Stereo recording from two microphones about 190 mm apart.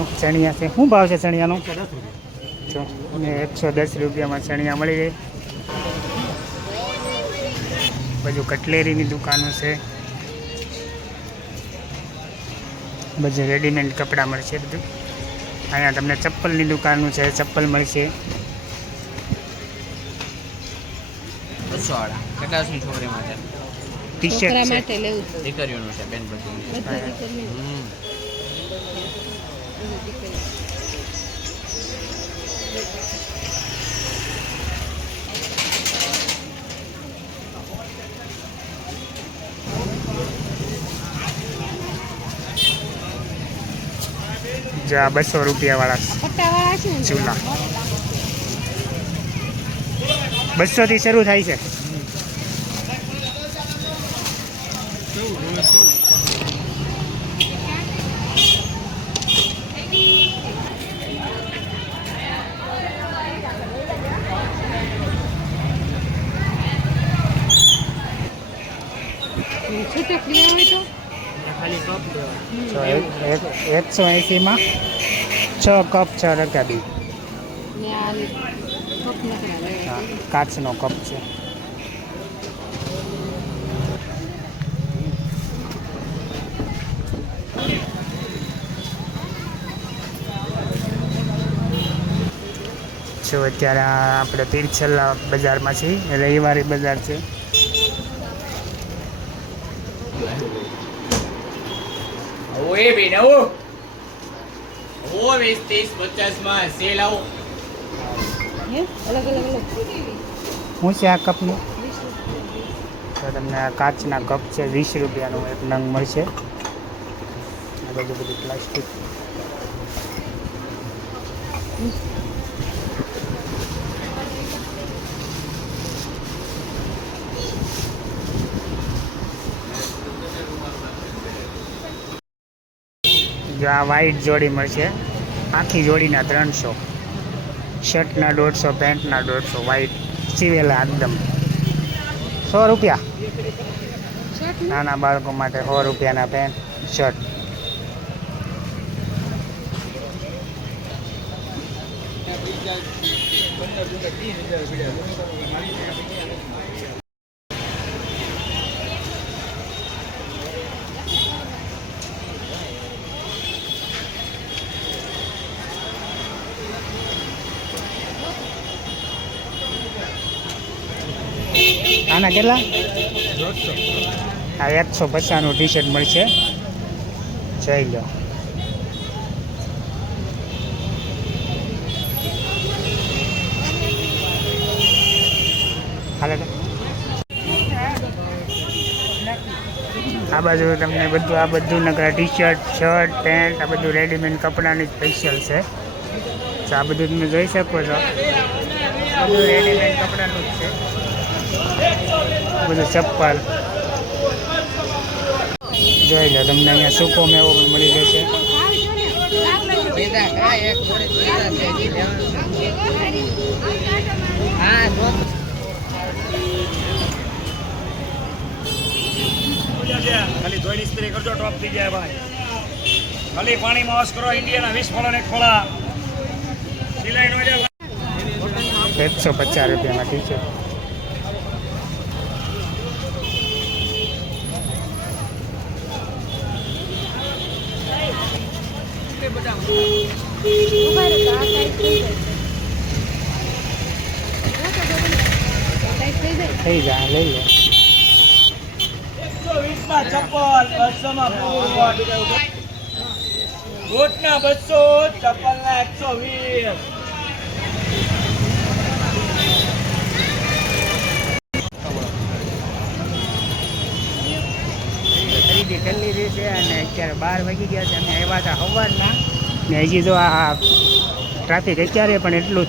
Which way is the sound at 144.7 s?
10° right (ahead or behind).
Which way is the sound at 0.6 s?
5° right (ahead or behind).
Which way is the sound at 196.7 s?
20° right (ahead or behind).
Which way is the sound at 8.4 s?
5° right (ahead or behind).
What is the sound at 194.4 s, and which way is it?
Speech, 15° right (ahead or behind).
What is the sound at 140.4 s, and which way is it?
Speech, 30° right (ahead or behind).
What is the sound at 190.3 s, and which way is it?
Speech, 25° right (ahead or behind).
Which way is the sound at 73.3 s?
20° right (ahead or behind).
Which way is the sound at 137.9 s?
35° right (ahead or behind).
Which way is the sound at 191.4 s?
5° right (ahead or behind).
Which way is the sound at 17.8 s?
40° right (ahead or behind).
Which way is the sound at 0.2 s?
15° right (ahead or behind).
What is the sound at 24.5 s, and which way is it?
Speech, 45° right (ahead or behind).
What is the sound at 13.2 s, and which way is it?
Speech, 15° right (ahead or behind).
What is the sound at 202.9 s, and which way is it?
Speech, centre (ahead or behind).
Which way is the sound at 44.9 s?
10° right (ahead or behind).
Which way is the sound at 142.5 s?
15° right (ahead or behind).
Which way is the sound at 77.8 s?
40° left (ahead or behind).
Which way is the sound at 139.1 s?
15° right (ahead or behind).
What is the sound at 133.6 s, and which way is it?
Speech, 15° right (ahead or behind).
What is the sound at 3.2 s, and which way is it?
Speech, 5° right (ahead or behind).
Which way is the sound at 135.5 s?
30° right (ahead or behind).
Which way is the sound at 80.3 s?
10° right (ahead or behind).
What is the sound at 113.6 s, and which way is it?
Speech, 5° right (ahead or behind).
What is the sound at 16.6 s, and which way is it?
Speech, 20° right (ahead or behind).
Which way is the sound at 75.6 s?
30° right (ahead or behind).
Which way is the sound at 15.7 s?
5° right (ahead or behind).